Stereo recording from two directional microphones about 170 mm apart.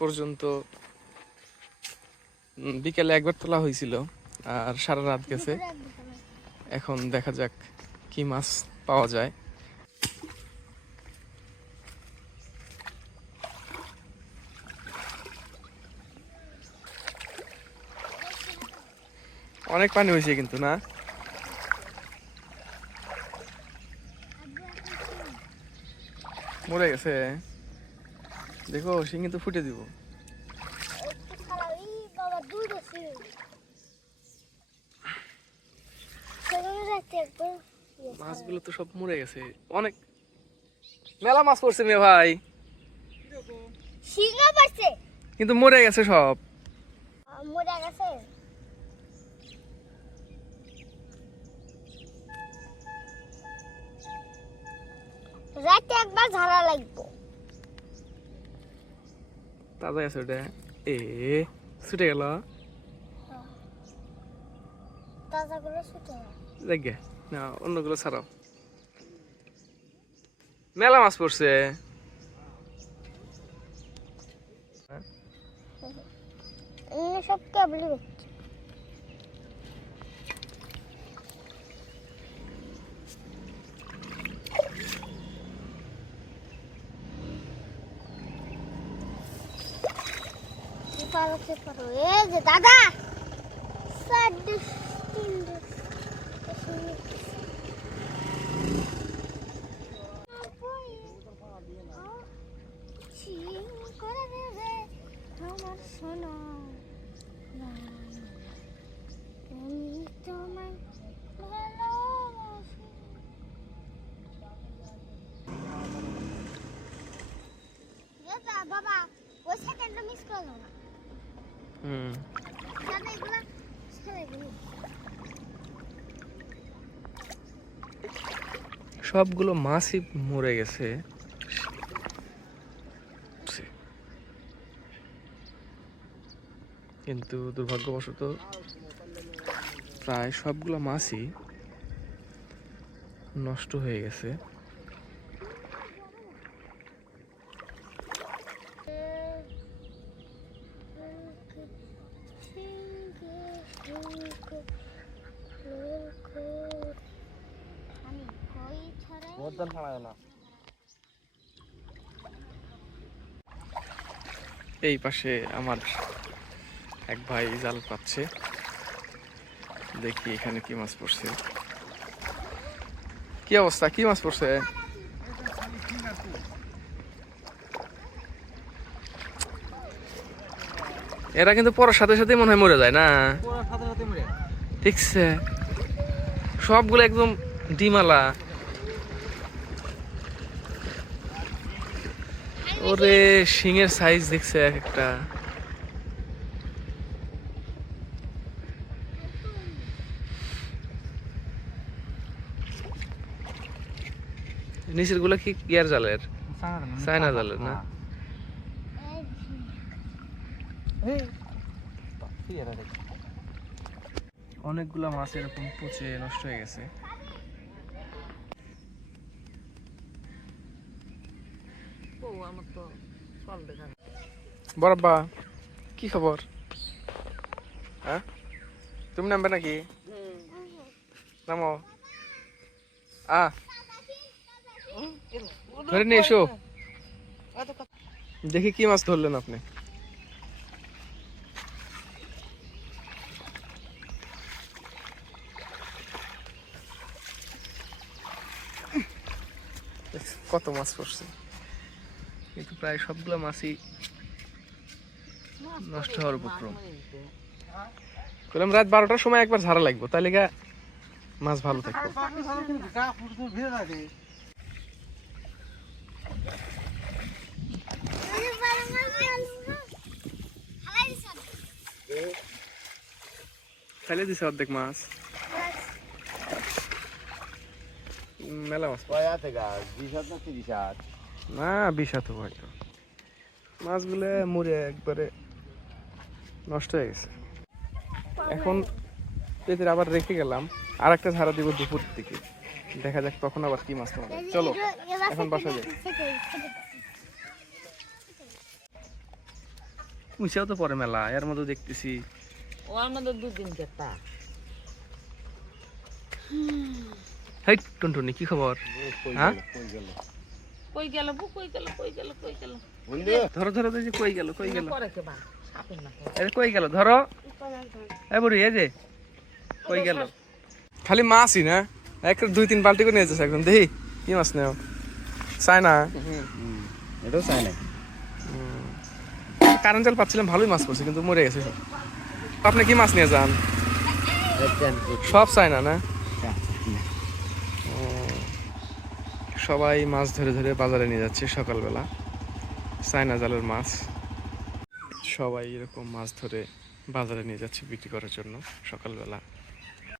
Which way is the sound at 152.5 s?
75° left (ahead or behind).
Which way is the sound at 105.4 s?
25° left (ahead or behind).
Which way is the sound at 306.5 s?
35° right (ahead or behind).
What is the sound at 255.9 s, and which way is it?
Speech, 5° left (ahead or behind).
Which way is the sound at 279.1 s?
15° right (ahead or behind).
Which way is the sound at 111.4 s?
10° left (ahead or behind).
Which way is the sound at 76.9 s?
20° left (ahead or behind).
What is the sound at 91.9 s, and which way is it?
A child's voice, 25° left (ahead or behind).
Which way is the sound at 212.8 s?
30° left (ahead or behind).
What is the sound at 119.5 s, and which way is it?
Speech, 25° right (ahead or behind).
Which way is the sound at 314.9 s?
20° right (ahead or behind).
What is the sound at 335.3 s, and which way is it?
Speech, centre (ahead or behind).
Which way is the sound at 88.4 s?
30° right (ahead or behind).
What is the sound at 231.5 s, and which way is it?
Speech, centre (ahead or behind).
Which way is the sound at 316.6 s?
10° left (ahead or behind).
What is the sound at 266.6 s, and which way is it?
Boat, 80° right.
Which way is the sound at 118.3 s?
25° right (ahead or behind).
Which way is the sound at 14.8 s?
25° left (ahead or behind).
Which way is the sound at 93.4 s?
35° right (ahead or behind).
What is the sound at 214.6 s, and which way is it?
Speech, 10° left (ahead or behind).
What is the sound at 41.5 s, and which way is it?
Speech, 15° right (ahead or behind).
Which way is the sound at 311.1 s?
35° right (ahead or behind).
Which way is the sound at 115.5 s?
35° right (ahead or behind).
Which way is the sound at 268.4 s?
10° right (ahead or behind).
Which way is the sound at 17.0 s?
10° right (ahead or behind).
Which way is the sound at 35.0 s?
Centre (ahead or behind).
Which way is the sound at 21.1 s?
15° left (ahead or behind).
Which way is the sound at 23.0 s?
15° left (ahead or behind).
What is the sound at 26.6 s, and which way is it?
Speech, 10° left (ahead or behind).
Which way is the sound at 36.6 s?
5° left (ahead or behind).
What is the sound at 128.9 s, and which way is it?
Speech, 10° left (ahead or behind).